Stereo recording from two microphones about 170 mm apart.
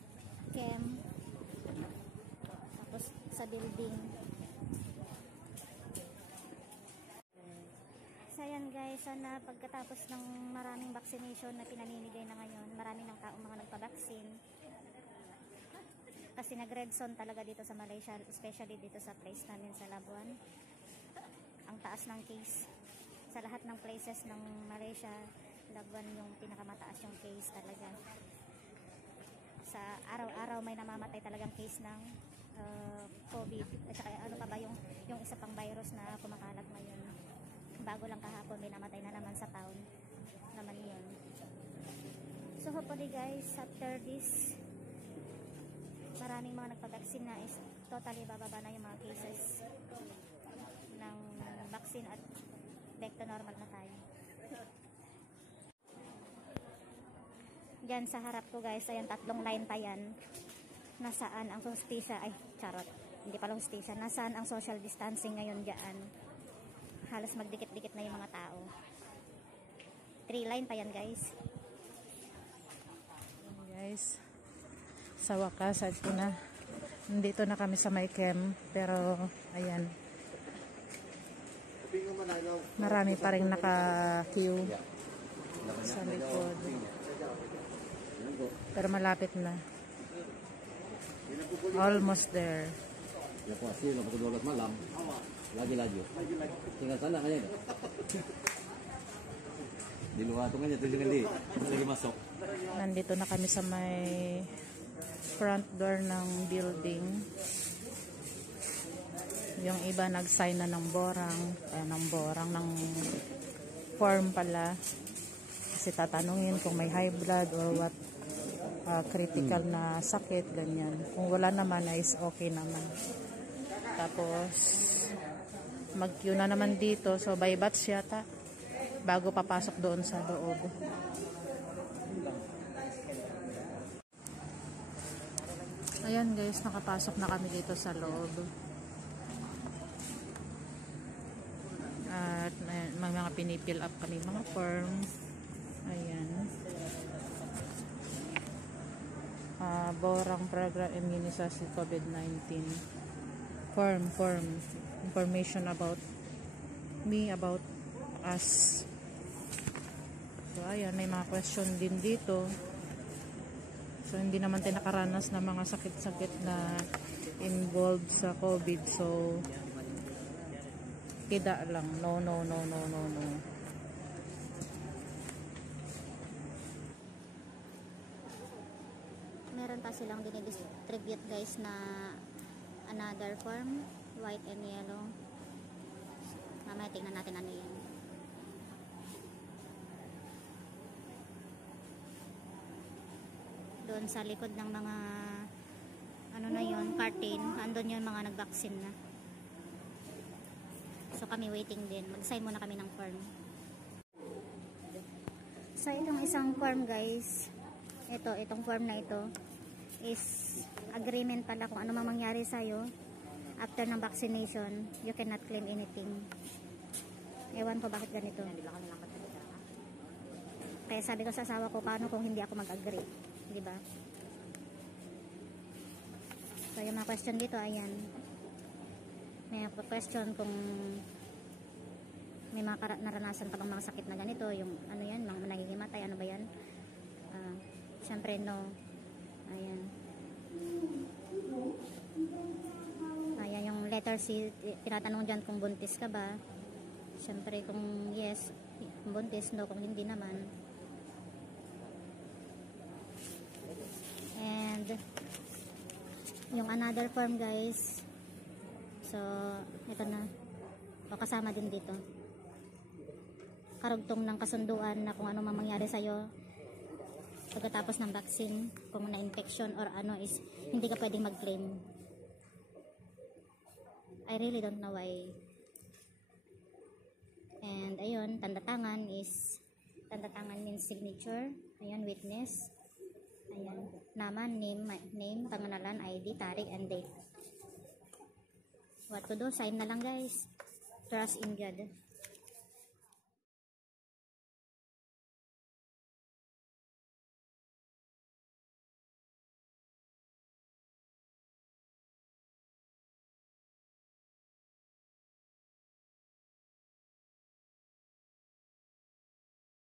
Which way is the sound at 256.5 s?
20° left (ahead or behind).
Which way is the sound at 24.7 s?
Centre (ahead or behind).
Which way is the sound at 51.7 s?
Centre (ahead or behind).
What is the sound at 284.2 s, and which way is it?
A woman's voice, 20° left (ahead or behind).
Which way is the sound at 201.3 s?
Centre (ahead or behind).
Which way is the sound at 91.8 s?
10° left (ahead or behind).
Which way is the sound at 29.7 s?
Centre (ahead or behind).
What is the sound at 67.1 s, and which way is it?
A woman's voice, 10° left (ahead or behind).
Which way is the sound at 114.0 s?
10° left (ahead or behind).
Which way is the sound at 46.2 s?
5° right (ahead or behind).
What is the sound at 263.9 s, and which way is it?
A woman's voice, 25° left (ahead or behind).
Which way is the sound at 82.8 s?
15° left (ahead or behind).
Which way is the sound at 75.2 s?
5° left (ahead or behind).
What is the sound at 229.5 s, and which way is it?
Speech, 20° left (ahead or behind).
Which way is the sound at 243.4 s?
20° left (ahead or behind).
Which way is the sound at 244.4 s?
20° left (ahead or behind).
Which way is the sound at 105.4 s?
10° left (ahead or behind).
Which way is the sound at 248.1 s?
20° left (ahead or behind).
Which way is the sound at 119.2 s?
15° left (ahead or behind).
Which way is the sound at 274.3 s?
25° left (ahead or behind).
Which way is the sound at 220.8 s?
15° left (ahead or behind).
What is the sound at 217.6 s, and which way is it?
Speech, 15° left (ahead or behind).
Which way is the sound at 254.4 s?
20° left (ahead or behind).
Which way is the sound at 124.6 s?
10° left (ahead or behind).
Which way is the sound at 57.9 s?
10° left (ahead or behind).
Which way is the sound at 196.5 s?
5° left (ahead or behind).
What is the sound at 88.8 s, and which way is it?
A woman's voice, 10° left (ahead or behind).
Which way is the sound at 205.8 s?
15° left (ahead or behind).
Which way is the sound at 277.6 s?
25° left (ahead or behind).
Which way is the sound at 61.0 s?
10° left (ahead or behind).